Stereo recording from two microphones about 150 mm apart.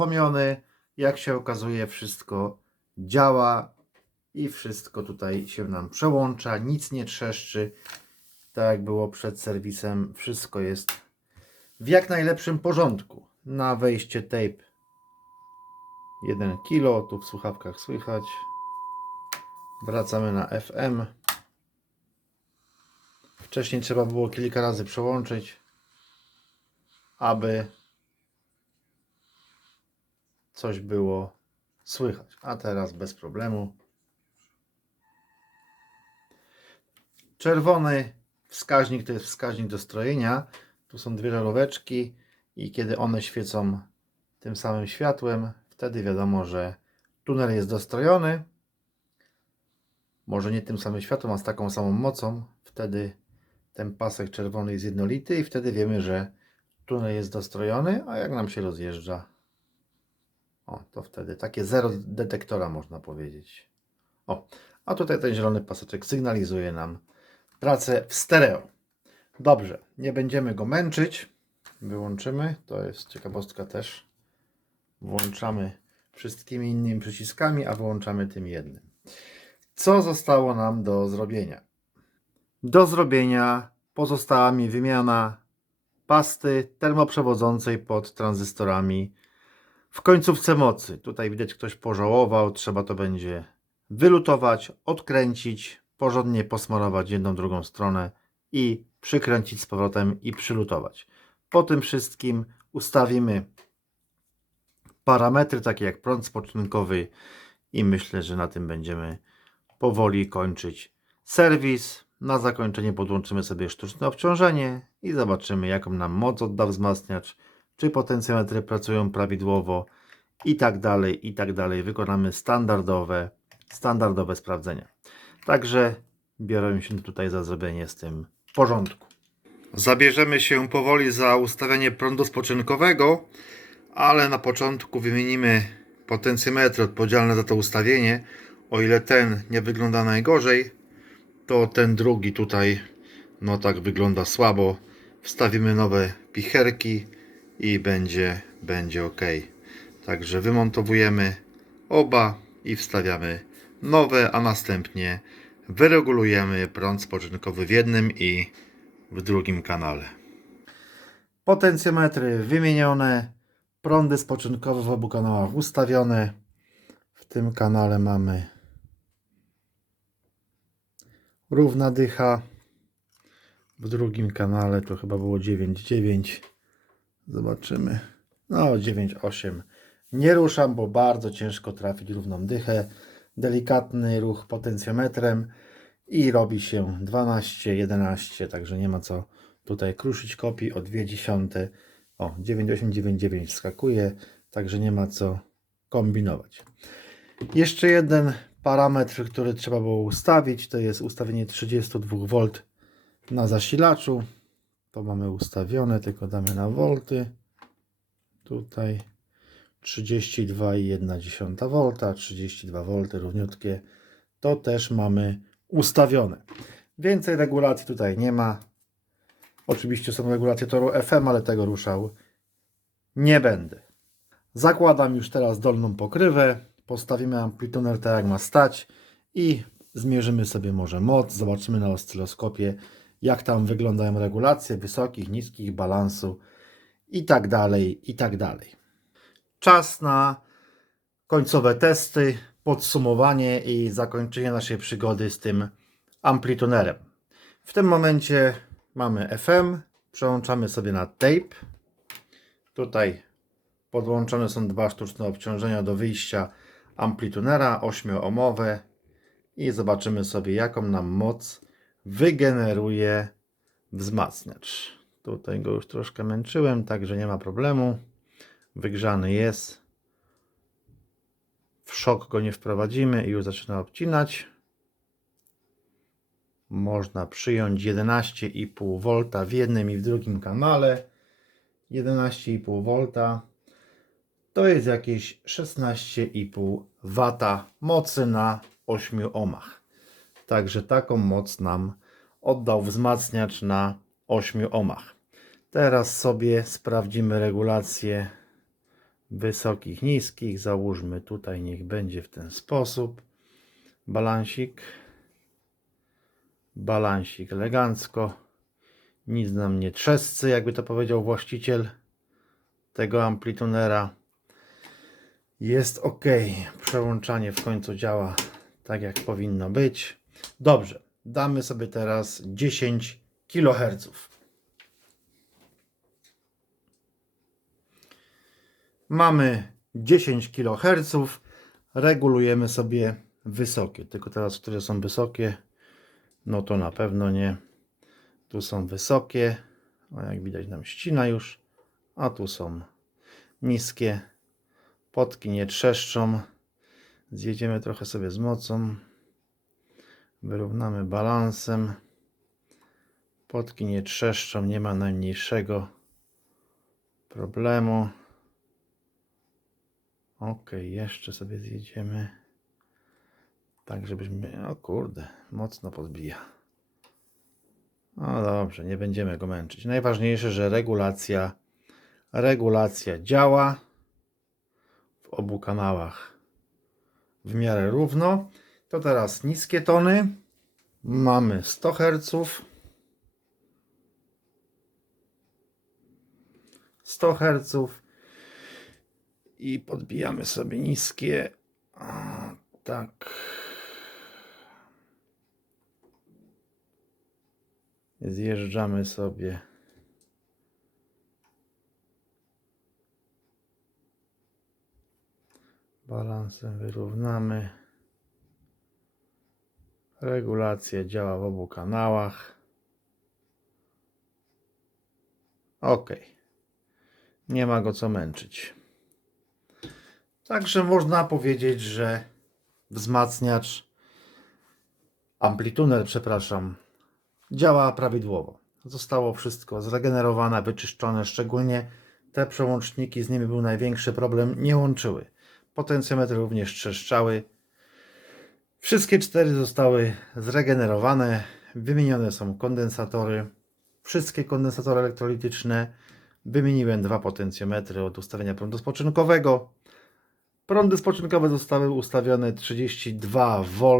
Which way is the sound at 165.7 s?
5° right (ahead or behind).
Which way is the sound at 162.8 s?
20° left (ahead or behind).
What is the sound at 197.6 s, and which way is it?
Speech, 5° left (ahead or behind).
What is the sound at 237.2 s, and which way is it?
Speech, centre (ahead or behind).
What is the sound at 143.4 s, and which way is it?
A man's voice, centre (ahead or behind).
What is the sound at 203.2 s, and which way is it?
Speech, 45° right (ahead or behind).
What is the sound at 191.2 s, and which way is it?
Speech, 10° left (ahead or behind).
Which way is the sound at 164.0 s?
20° right (ahead or behind).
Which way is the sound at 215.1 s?
40° right (ahead or behind).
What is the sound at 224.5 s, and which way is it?
Speech, 25° left (ahead or behind).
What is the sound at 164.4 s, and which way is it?
Speech, 35° right (ahead or behind).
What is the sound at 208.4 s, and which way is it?
Speech, 35° right (ahead or behind).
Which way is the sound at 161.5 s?
20° right (ahead or behind).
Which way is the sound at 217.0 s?
10° left (ahead or behind).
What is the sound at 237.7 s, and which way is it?
Speech, 35° right (ahead or behind).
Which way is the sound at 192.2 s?
20° right (ahead or behind).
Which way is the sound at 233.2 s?
45° right (ahead or behind).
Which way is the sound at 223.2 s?
10° left (ahead or behind).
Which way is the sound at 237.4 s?
20° right (ahead or behind).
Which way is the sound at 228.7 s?
30° right (ahead or behind).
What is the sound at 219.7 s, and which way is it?
Speech, 25° left (ahead or behind).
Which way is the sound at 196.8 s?
15° right (ahead or behind).